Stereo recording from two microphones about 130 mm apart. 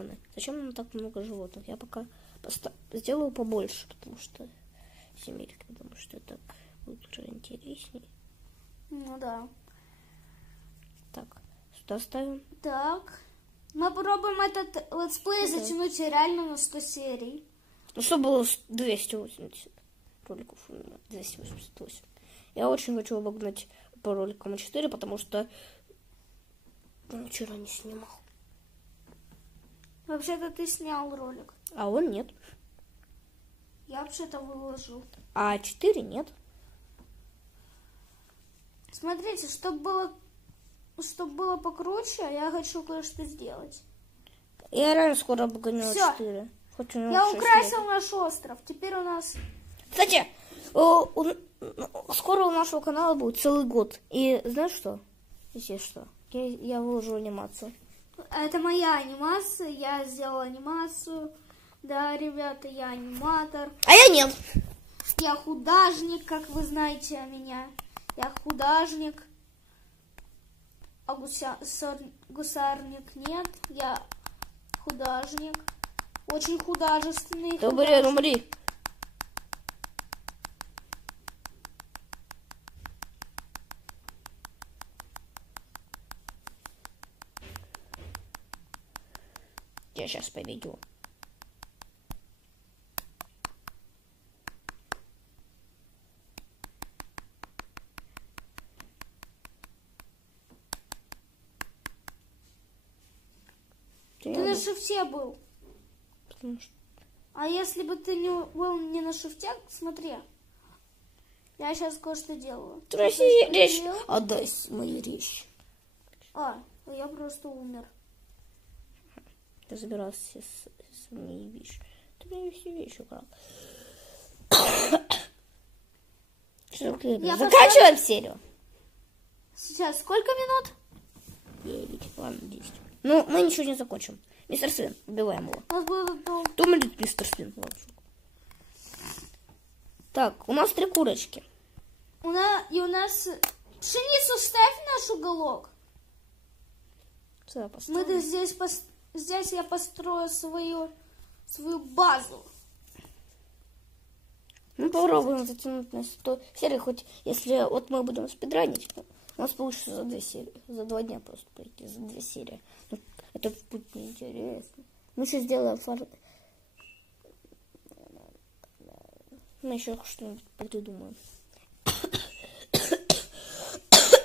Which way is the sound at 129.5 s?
20° left (ahead or behind).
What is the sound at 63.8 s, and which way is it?
A woman's voice, 15° right (ahead or behind).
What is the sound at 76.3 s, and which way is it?
A woman's voice, 25° left (ahead or behind).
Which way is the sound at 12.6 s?
25° left (ahead or behind).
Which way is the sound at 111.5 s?
25° left (ahead or behind).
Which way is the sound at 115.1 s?
15° left (ahead or behind).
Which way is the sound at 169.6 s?
Centre (ahead or behind).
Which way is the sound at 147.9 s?
20° left (ahead or behind).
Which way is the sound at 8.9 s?
20° left (ahead or behind).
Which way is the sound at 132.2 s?
Centre (ahead or behind).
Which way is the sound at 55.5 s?
10° left (ahead or behind).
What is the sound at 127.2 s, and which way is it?
A woman's voice, 25° left (ahead or behind).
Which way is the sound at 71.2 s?
20° left (ahead or behind).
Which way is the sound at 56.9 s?
Centre (ahead or behind).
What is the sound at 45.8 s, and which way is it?
A woman's voice, 20° left (ahead or behind).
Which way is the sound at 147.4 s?
Centre (ahead or behind).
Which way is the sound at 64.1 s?
Centre (ahead or behind).